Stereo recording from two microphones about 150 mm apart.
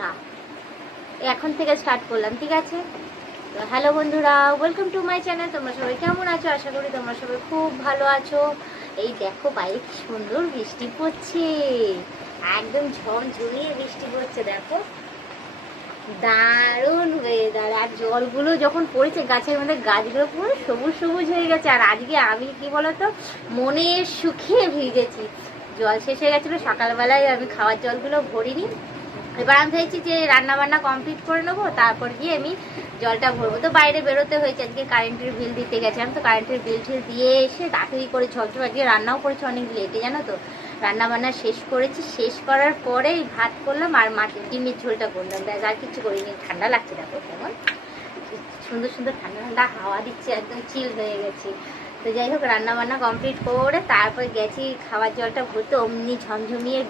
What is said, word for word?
এখন থেকে স্টার্ট করলাম, ঠিক আছে? তো হ্যালো বন্ধুরা, ওয়েলকাম টু মাই চ্যানেল। তোমরা সবাই কেমন আছো? আশা করি তোমরা সবাই খুব ভালো আছো। এই দেখো বাইরে কি সুন্দর বৃষ্টি পড়ছে, একদম ঝমঝমিয়ে বৃষ্টি পড়ছে, দেখো দারুণ ওয়েদার। আর জলগুলো যখন পড়েছে গাছের মধ্যে, গাছগুলো পুরো সবুজ সবুজ হয়ে গেছে। আর আজকে আমি কি বলতো মনের সুখে ভিজেছি। জল শেষ হয়ে গেছিলো সকালবেলায়, আমি খাওয়ার জলগুলো ভরিনি। এবার আমি ভেবেছি যে রান্না বান্না কমপ্লিট করে নেবো, তারপর গিয়ে আমি জলটা ভরবো। তো বাইরে বেরোতে হয়েছে, আজকে কারেন্টের বিল দিতে গেছিলাম। তো কারেন্টের বিল ঠিল দিয়ে এসে তাড়াতাড়ি করে ঝলঝল, আজকে রান্নাও করেছি অনেক লেটে, জানো তো। রান্না বান্না শেষ করেছি, শেষ করার পরেই ভাত করলাম আর মাছের ডিমের ঝোলটা করলাম, ব্যাস আর কিছু করিনি। ঠান্ডা লাগছে, দেখো কেমন সুন্দর সুন্দর ঠান্ডা ঠান্ডা হাওয়া দিচ্ছে, একদম চিল হয়ে গেছে। তো যাই হোক রান্না বান্না কমপ্লিট করে তারপর গেছি খাওয়ার জলটা ভরতে। অমনি ঝমঝমিয়ে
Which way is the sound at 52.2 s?
5° left (ahead or behind).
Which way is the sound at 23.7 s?
5° left (ahead or behind).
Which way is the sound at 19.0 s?
15° left (ahead or behind).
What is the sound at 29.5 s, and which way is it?
A woman's voice, 5° left (ahead or behind).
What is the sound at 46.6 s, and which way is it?
A woman's voice, centre (ahead or behind).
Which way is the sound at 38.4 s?
5° left (ahead or behind).